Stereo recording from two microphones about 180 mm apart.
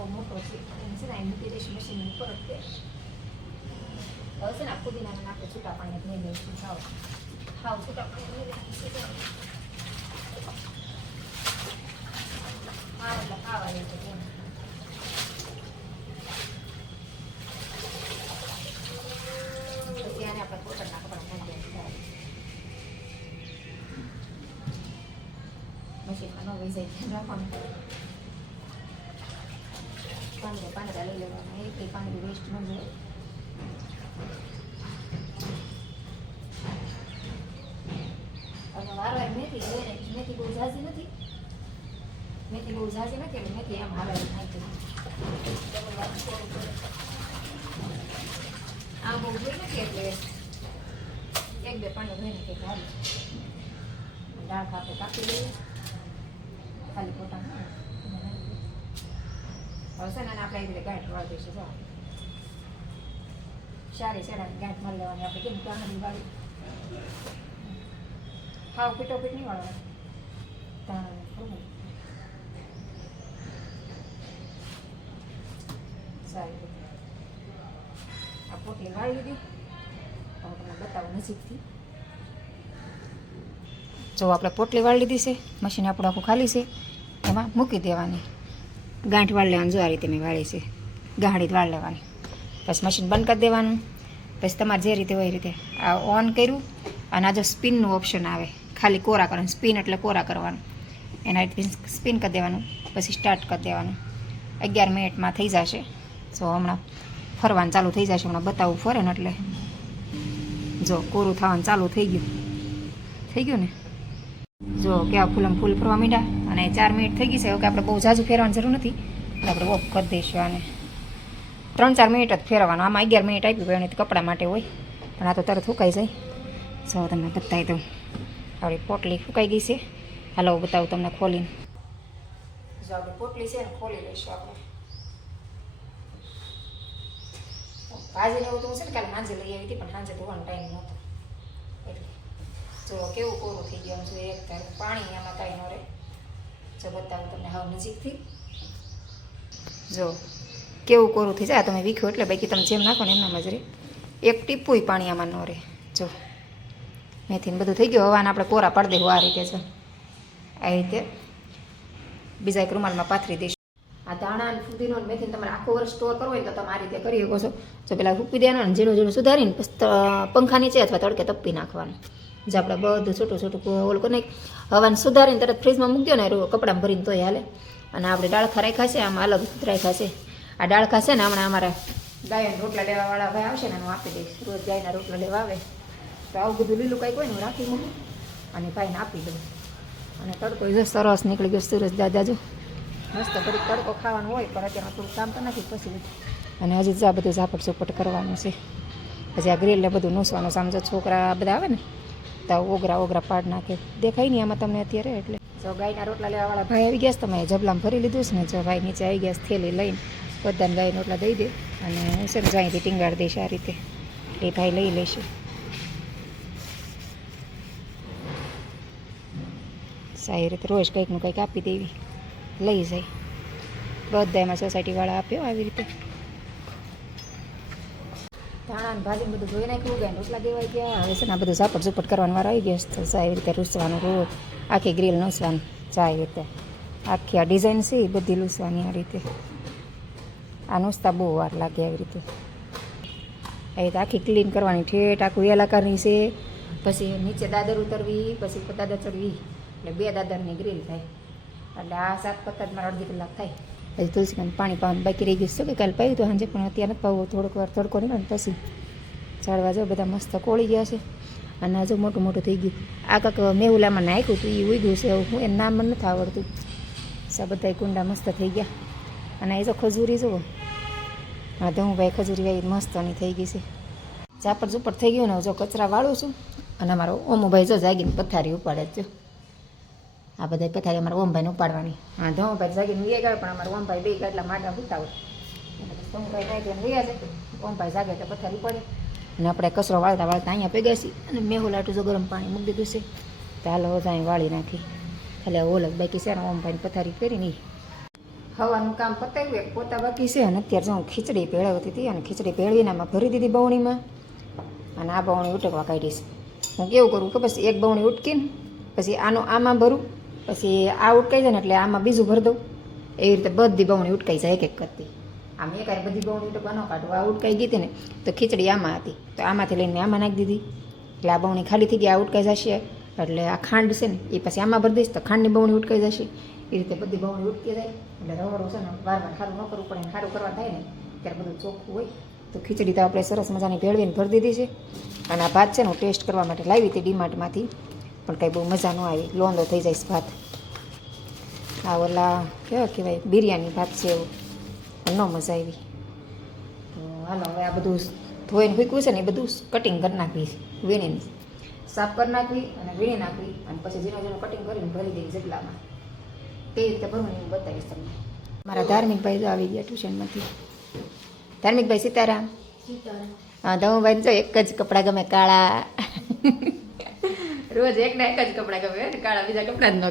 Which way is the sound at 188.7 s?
10° right (ahead or behind).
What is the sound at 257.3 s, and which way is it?
Speech, 25° left (ahead or behind).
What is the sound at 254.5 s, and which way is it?
A woman's voice, 10° left (ahead or behind).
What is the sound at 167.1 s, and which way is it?
A woman's voice, 35° right (ahead or behind).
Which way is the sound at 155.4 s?
Centre (ahead or behind).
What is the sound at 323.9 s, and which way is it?
A woman's voice, 10° left (ahead or behind).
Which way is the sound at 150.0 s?
5° left (ahead or behind).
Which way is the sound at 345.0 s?
Centre (ahead or behind).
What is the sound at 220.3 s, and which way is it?
Speech, 15° right (ahead or behind).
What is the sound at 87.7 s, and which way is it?
A woman's voice, centre (ahead or behind).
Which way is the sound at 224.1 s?
10° right (ahead or behind).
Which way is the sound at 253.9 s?
20° left (ahead or behind).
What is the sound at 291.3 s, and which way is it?
A woman's voice, 5° right (ahead or behind).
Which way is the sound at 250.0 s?
5° right (ahead or behind).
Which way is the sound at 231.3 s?
25° left (ahead or behind).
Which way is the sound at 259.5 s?
10° left (ahead or behind).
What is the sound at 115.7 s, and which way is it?
A woman's voice, 10° right (ahead or behind).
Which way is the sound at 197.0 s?
10° left (ahead or behind).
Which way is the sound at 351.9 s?
15° right (ahead or behind).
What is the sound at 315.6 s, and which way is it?
A woman's voice, 15° right (ahead or behind).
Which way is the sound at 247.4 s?
10° right (ahead or behind).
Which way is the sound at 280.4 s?
5° left (ahead or behind).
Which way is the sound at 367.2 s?
15° right (ahead or behind).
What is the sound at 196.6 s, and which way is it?
A woman's voice, 25° left (ahead or behind).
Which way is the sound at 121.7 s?
10° right (ahead or behind).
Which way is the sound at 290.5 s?
20° right (ahead or behind).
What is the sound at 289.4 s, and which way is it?
Speech, 5° right (ahead or behind).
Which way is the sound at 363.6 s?
5° left (ahead or behind).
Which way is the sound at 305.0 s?
10° left (ahead or behind).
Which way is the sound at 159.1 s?
10° right (ahead or behind).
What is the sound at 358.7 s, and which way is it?
A woman's voice, 10° left (ahead or behind).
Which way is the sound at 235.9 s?
15° left (ahead or behind).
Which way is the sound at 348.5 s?
Centre (ahead or behind).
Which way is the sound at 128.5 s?
Centre (ahead or behind).